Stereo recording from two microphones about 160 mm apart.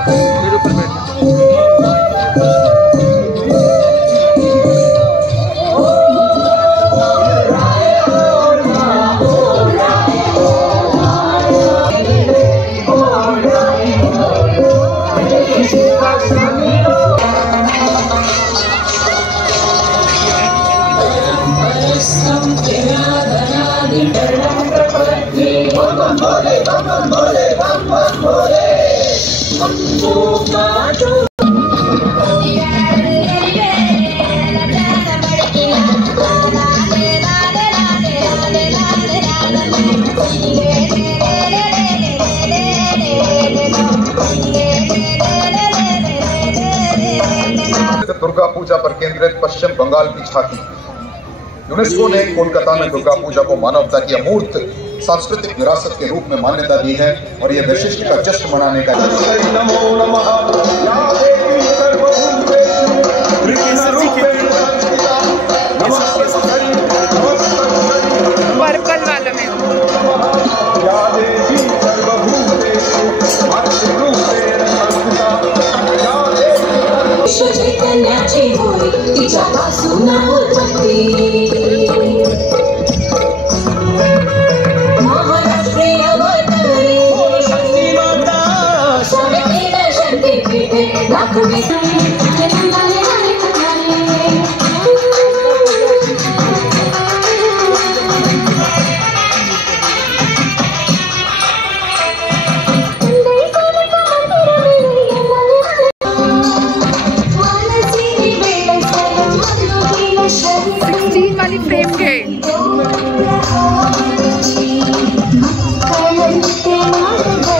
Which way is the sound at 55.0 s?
35° right (ahead or behind).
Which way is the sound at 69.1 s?
5° right (ahead or behind).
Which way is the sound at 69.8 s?
15° right (ahead or behind).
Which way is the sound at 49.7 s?
15° left (ahead or behind).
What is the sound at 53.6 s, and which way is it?
A man's voice, centre (ahead or behind).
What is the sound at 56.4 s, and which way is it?
A man's voice, 50° right (ahead or behind).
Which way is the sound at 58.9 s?
30° right (ahead or behind).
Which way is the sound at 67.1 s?
15° right (ahead or behind).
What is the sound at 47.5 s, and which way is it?
Music, 15° right (ahead or behind).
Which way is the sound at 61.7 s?
25° right (ahead or behind).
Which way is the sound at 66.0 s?
20° right (ahead or behind).